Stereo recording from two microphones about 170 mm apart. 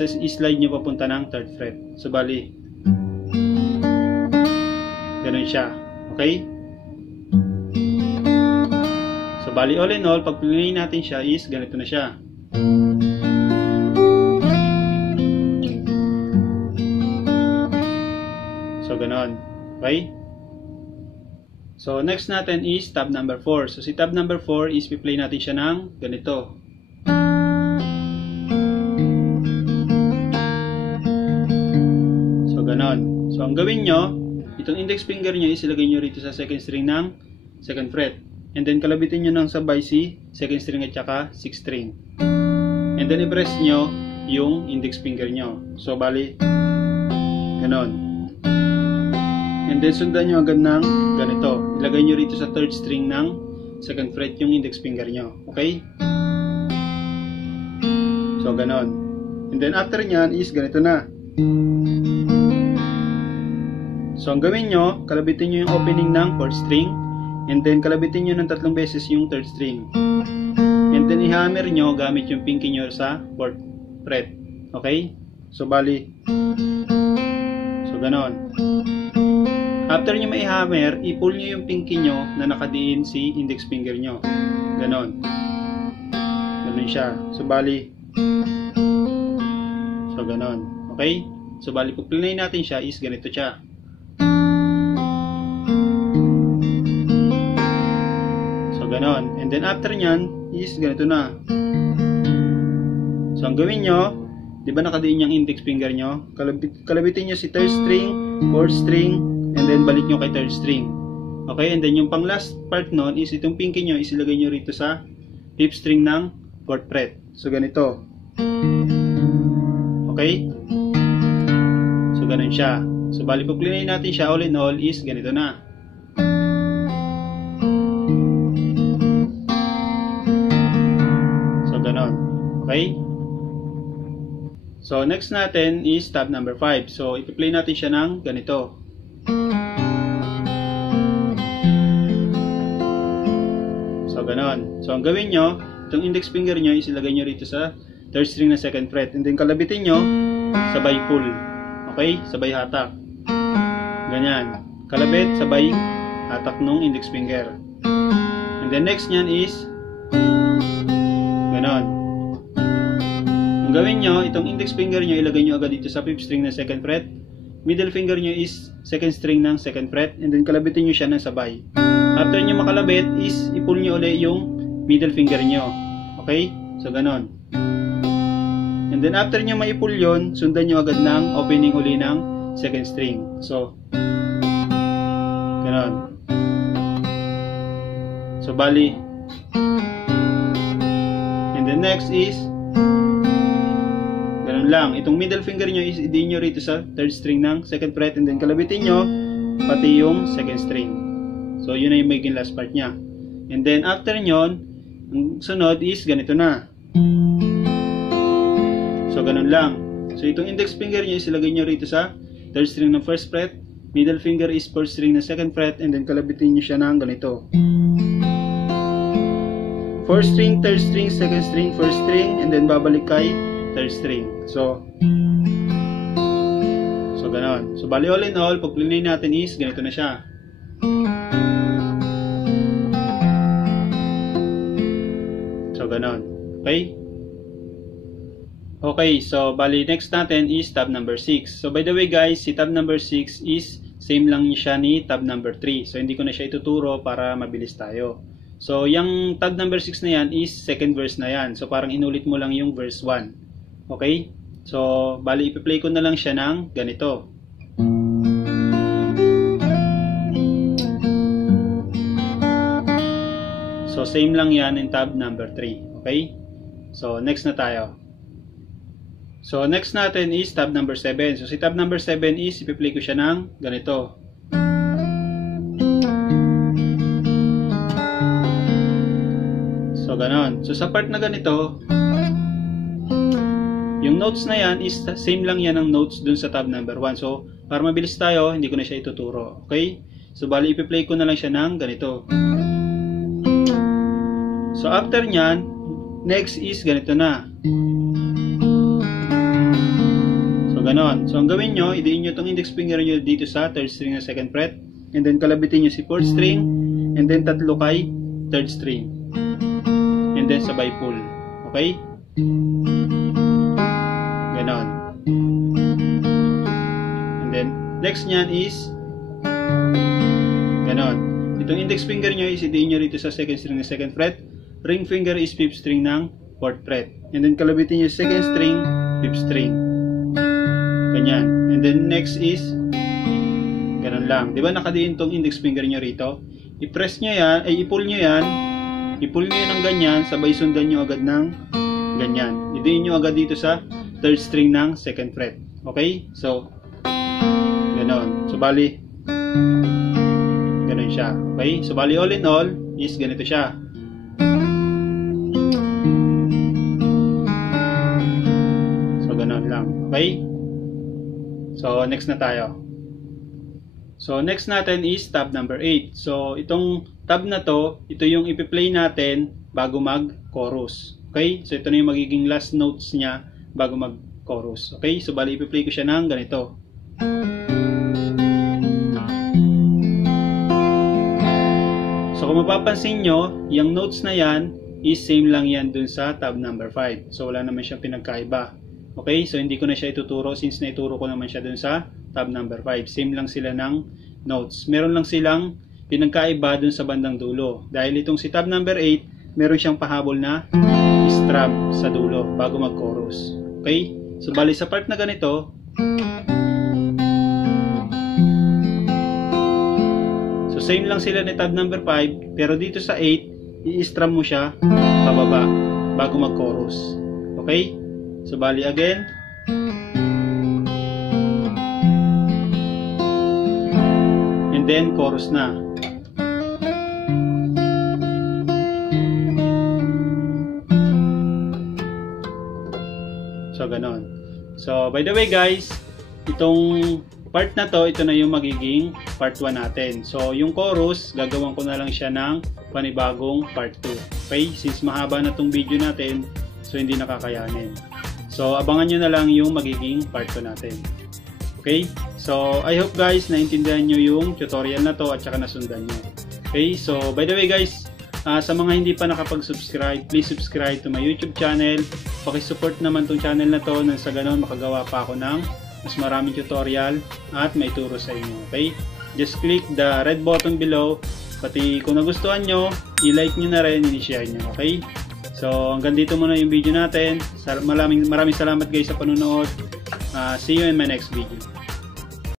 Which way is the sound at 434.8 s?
5° left (ahead or behind).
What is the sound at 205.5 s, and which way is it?
Speech, 5° left (ahead or behind).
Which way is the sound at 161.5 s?
5° left (ahead or behind).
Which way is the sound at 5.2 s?
Centre (ahead or behind).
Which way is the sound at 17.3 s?
45° left (ahead or behind).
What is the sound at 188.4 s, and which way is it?
Speech, centre (ahead or behind).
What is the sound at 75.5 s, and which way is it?
Speech, 5° left (ahead or behind).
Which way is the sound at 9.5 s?
5° left (ahead or behind).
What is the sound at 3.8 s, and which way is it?
Music, 20° left (ahead or behind).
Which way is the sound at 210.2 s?
Centre (ahead or behind).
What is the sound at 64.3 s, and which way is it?
Speech, 10° left (ahead or behind).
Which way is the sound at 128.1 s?
35° left (ahead or behind).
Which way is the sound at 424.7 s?
5° left (ahead or behind).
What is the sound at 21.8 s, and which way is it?
Speech, 5° left (ahead or behind).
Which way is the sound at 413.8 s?
10° left (ahead or behind).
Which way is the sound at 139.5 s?
35° left (ahead or behind).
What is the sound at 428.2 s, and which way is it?
Guitar, 15° left (ahead or behind).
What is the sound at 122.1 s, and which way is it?
Speech, 5° left (ahead or behind).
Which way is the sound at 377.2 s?
15° left (ahead or behind).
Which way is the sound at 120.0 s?
5° left (ahead or behind).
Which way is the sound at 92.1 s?
Centre (ahead or behind).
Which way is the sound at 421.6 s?
15° left (ahead or behind).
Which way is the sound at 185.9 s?
15° left (ahead or behind).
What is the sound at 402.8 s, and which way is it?
Music, 5° left (ahead or behind).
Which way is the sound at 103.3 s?
5° left (ahead or behind).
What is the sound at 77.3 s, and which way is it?
Music, 35° left (ahead or behind).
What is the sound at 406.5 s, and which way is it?
Guitar, 15° left (ahead or behind).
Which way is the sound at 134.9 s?
5° left (ahead or behind).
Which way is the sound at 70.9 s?
Centre (ahead or behind).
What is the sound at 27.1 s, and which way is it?
Music, 15° left (ahead or behind).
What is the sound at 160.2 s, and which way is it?
Music, 30° left (ahead or behind).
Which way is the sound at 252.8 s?
5° left (ahead or behind).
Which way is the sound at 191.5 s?
Centre (ahead or behind).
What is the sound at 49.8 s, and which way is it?
Speech, centre (ahead or behind).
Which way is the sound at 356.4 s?
10° right (ahead or behind).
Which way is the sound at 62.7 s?
40° left (ahead or behind).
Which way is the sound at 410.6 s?
5° left (ahead or behind).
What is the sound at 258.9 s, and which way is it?
Music, 20° left (ahead or behind).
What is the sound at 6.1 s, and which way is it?
Speech, centre (ahead or behind).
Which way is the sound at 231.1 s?
15° left (ahead or behind).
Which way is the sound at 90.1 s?
5° left (ahead or behind).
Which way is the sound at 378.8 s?
15° left (ahead or behind).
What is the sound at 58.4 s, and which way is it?
Speech, 5° left (ahead or behind).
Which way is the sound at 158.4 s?
10° left (ahead or behind).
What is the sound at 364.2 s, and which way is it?
Speech, 5° left (ahead or behind).